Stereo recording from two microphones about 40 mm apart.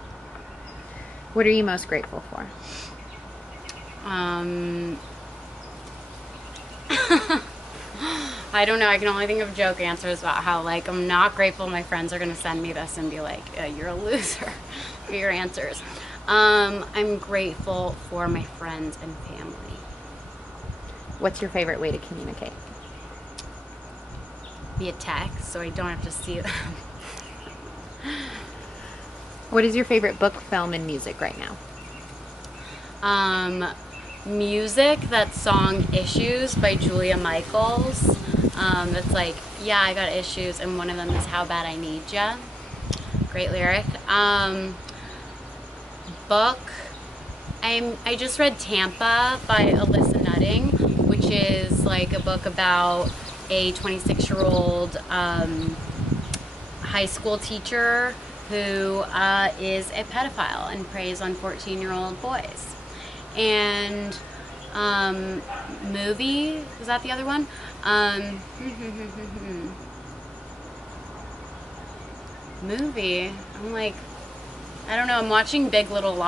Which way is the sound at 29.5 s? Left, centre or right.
Left.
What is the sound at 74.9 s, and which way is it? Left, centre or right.
Speech, centre.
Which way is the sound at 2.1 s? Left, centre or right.
Centre.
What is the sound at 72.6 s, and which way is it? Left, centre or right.
Speech, centre.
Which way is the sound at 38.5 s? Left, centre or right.
Centre.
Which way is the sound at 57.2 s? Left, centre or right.
Centre.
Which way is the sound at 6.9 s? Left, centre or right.
Centre.